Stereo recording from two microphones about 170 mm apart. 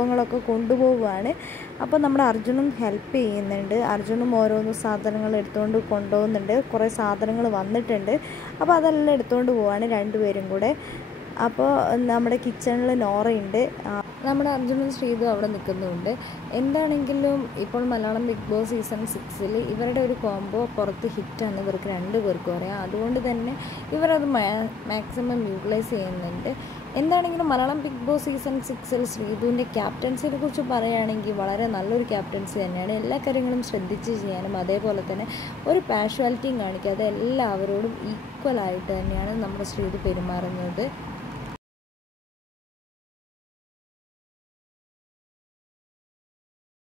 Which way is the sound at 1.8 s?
10° left (ahead or behind).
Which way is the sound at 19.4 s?
20° left (ahead or behind).